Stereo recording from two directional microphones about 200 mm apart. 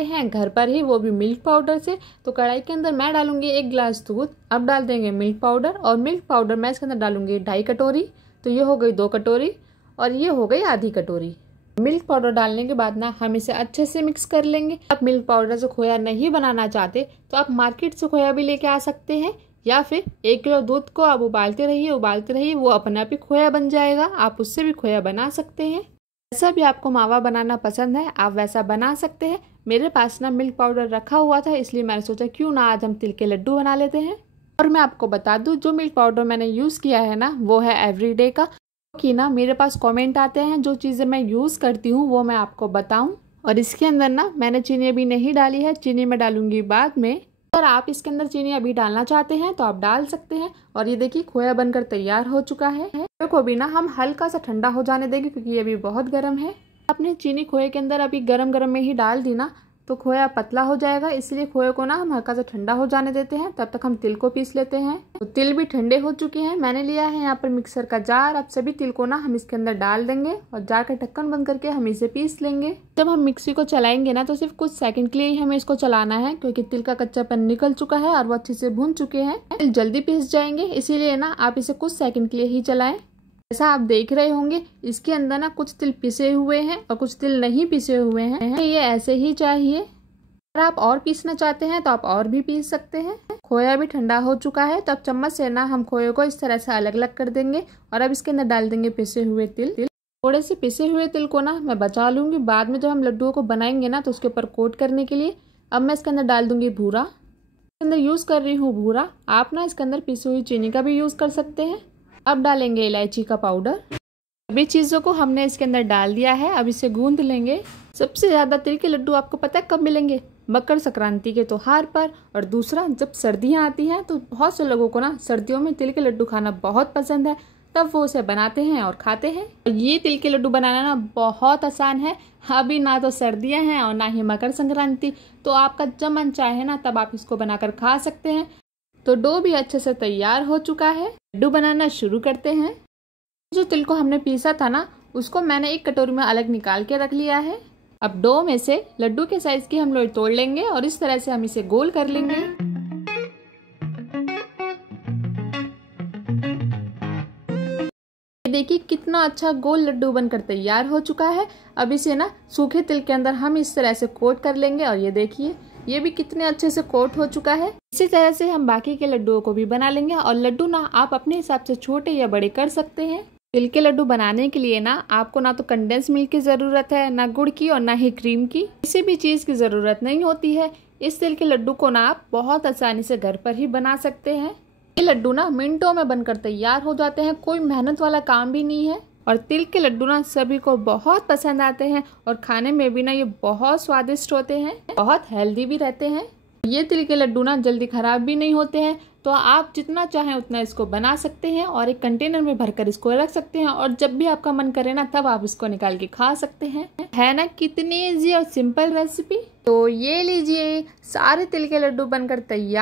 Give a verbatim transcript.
हैं घर पर ही, वो भी मिल्क पाउडर से। तो कढ़ाई के अंदर मैं डालूंगी एक गिलास दूध। अब डाल देंगे मिल्क पाउडर, और मिल्क पाउडर मैं इसके अंदर डालूंगी ढाई कटोरी। तो ये हो गई दो कटोरी और ये हो गई आधी कटोरी। मिल्क पाउडर डालने के बाद ना हम इसे अच्छे से मिक्स कर लेंगे। आप मिल्क पाउडर से खोया नहीं बनाना चाहते तो आप मार्केट से खोया भी लेके आ सकते हैं, या फिर एक किलो दूध को आप उबालते रहिए उबालते रहिए वो अपने आप ही खोया बन जाएगा, आप उससे भी खोया बना सकते हैं। जैसा भी आपको मावा बनाना पसंद है आप वैसा बना सकते हैं। मेरे पास ना मिल्क पाउडर रखा हुआ था, इसलिए मैंने सोचा क्यों ना आज हम तिल के लड्डू बना लेते हैं। और मैं आपको बता दूं जो मिल्क पाउडर मैंने यूज़ किया है ना वो है एवरीडे का, कि ना मेरे पास कमेंट आते हैं जो चीज़ें मैं यूज़ करती हूँ वो मैं आपको बताऊँ। और इसके अंदर ना मैंने चीनी अभी नहीं डाली है, चीनी मैं डालूंगी बाद में। अगर आप इसके अंदर चीनी अभी डालना चाहते हैं तो आप डाल सकते हैं। और ये देखिए खोया बनकर तैयार हो चुका है। खोए को भी ना हम हल्का सा ठंडा हो जाने देंगे क्योंकि ये अभी बहुत गर्म है। आपने चीनी खोए के अंदर अभी गरम गरम में ही डाल दी ना तो खोया पतला हो जाएगा, इसलिए खोए को ना हम हल्का सा ठंडा हो जाने देते हैं। तब तक हम तिल को पीस लेते हैं। तो तिल भी ठंडे हो चुके हैं। मैंने लिया है यहाँ पर मिक्सर का जार। अब सभी तिल को ना हम इसके अंदर डाल देंगे और जार का ढक्कन बंद करके हम इसे पीस लेंगे। जब हम मिक्सी को चलाएंगे ना तो सिर्फ कुछ सेकंड के लिए ही हमें इसको चलाना है, क्योंकि तिल का कच्चापन निकल चुका है और वो अच्छे से भून चुके हैं। तिल जल्दी पीस जाएंगे, इसीलिए ना आप इसे कुछ सेकंड के लिए ही चलाएं। जैसा आप देख रहे होंगे इसके अंदर ना कुछ तिल पिसे हुए हैं और कुछ तिल नहीं पिसे हुए हैं। ये ऐसे ही चाहिए। अगर आप और पीसना चाहते हैं तो आप और भी पीस सकते हैं। खोया भी ठंडा हो चुका है, तो अब चम्मच से ना हम खोए को इस तरह से अलग अलग कर देंगे और अब इसके अंदर डाल देंगे पिसे हुए तिल। तिल थोड़े से पिसे हुए तिल को ना मैं बचा लूंगी बाद में जब हम लड्डुओं को बनाएंगे ना तो उसके ऊपर कोट करने के लिए। अब मैं इसके अंदर डाल दूंगी भूरा। इसके अंदर यूज कर रही हूँ भूरा। आप ना इसके अंदर पिसी हुई चीनी का भी यूज कर सकते हैं। अब डालेंगे इलायची का पाउडर। सभी चीज़ों को हमने इसके अंदर डाल दिया है। अब इसे गूंद लेंगे। सबसे ज़्यादा तिल के लड्डू आपको पता है कब मिलेंगे? मकर संक्रांति के त्योहार पर। और दूसरा जब सर्दियाँ आती हैं तो बहुत से लोगों को ना सर्दियों में तिल के लड्डू खाना बहुत पसंद है, तब वो उसे बनाते हैं और खाते हैं। ये तिल के लड्डू बनाना ना बहुत आसान है। अभी ना तो सर्दियाँ हैं और ना ही मकर संक्रांति, तो आपका जब मन चाहे ना तब आप इसको बनाकर खा सकते हैं। तो डो भी अच्छे से तैयार हो चुका है। लड्डू बनाना शुरू करते हैं। जो तिल को हमने पीसा था ना उसको मैंने एक कटोरी में अलग निकाल के रख लिया है। अब डो में से लड्डू के साइज की हम लोग तोड़ लेंगे और इस तरह से हम इसे गोल कर लेंगे। देखिए कितना अच्छा गोल लड्डू बनकर तैयार हो चुका है। अब इसे ना सूखे तिल के अंदर हम इस तरह से कोट कर लेंगे और ये देखिए ये भी कितने अच्छे से कोट हो चुका है। इसी तरह से हम बाकी के लड्डुओं को भी बना लेंगे। और लड्डू ना आप अपने हिसाब से छोटे या बड़े कर सकते हैं। तिल के लड्डू बनाने के लिए ना आपको ना तो कंडेंस मिल्क की ज़रूरत है, ना गुड़ की और ना ही क्रीम की। किसी भी चीज़ की ज़रूरत नहीं होती है। इस तिल के लड्डू को ना आप बहुत आसानी से घर पर ही बना सकते हैं। ये लड्डू ना मिनटों में बनकर तैयार हो जाते हैं, कोई मेहनत वाला काम भी नहीं है। और तिल के लड्डू ना सभी को बहुत पसंद आते हैं और खाने में भी ना ये बहुत स्वादिष्ट होते हैं, बहुत हेल्दी भी रहते हैं। ये तिल के लड्डू ना जल्दी खराब भी नहीं होते हैं, तो आप जितना चाहें उतना इसको बना सकते हैं और एक कंटेनर में भरकर इसको रख सकते हैं और जब भी आपका मन करे ना तब आप इसको निकाल के खा सकते हैं। है ना कितनी इजी और सिंपल रेसिपी। तो ये लीजिए सारे तिल के लड्डू बनकर तैयार।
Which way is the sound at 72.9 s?
40° right (ahead or behind).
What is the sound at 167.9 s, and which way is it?
Speech, 40° right (ahead or behind).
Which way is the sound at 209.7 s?
15° right (ahead or behind).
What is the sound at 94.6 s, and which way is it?
Speech, 20° right (ahead or behind).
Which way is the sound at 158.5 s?
25° right (ahead or behind).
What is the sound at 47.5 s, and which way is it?
A woman's voice, 35° right (ahead or behind).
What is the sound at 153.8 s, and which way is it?
Music, centre (ahead or behind).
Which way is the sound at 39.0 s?
35° right (ahead or behind).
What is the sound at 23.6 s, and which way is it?
A woman's voice, 40° right (ahead or behind).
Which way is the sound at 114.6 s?
35° right (ahead or behind).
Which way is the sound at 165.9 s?
15° right (ahead or behind).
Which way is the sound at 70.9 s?
15° right (ahead or behind).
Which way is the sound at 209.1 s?
25° right (ahead or behind).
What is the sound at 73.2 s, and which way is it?
Speech, 30° right (ahead or behind).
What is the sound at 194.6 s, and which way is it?
A woman's voice, 30° right (ahead or behind).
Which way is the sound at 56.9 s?
35° right (ahead or behind).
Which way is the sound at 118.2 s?
35° right (ahead or behind).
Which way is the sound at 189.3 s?
35° right (ahead or behind).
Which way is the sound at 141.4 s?
40° right (ahead or behind).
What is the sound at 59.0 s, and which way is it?
A woman's voice, 25° right (ahead or behind).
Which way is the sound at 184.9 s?
25° right (ahead or behind).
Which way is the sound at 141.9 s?
30° right (ahead or behind).